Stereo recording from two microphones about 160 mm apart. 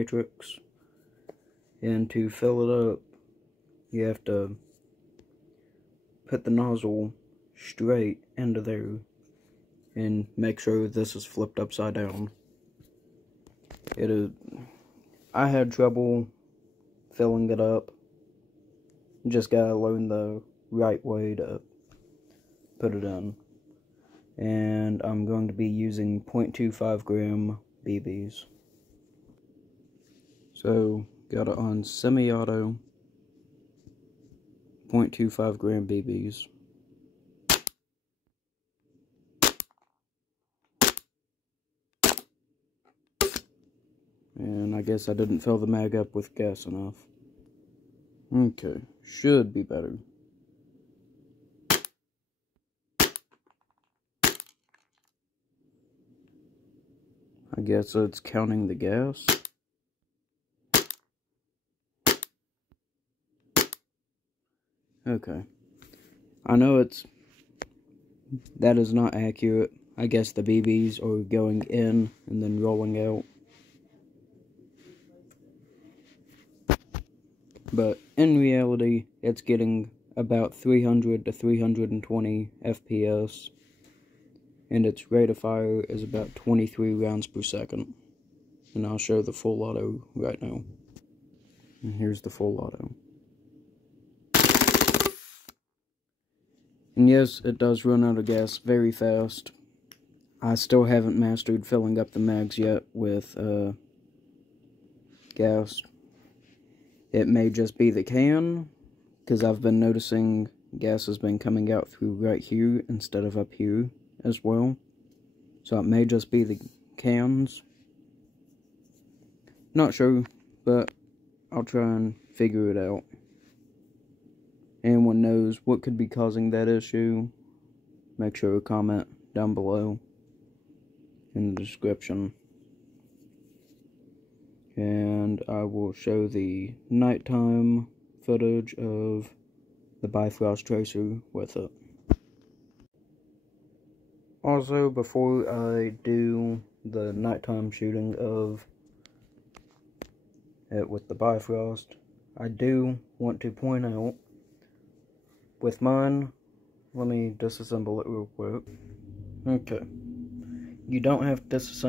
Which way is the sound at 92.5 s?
20° left (ahead or behind).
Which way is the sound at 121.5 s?
15° left (ahead or behind).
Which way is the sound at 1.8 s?
5° right (ahead or behind).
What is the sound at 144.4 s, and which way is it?
Speech, 20° left (ahead or behind).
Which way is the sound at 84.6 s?
5° left (ahead or behind).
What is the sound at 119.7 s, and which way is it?
Speech, 20° left (ahead or behind).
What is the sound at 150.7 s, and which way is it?
Speech, 15° left (ahead or behind).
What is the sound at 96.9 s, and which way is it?
Speech, 25° left (ahead or behind).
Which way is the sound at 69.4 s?
10° left (ahead or behind).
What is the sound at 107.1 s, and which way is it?
Speech, 20° left (ahead or behind).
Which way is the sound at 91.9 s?
20° left (ahead or behind).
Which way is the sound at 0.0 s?
Centre (ahead or behind).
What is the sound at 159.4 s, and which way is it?
Speech, centre (ahead or behind).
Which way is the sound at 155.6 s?
20° left (ahead or behind).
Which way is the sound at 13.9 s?
Centre (ahead or behind).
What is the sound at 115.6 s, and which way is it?
Speech, 20° left (ahead or behind).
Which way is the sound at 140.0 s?
15° left (ahead or behind).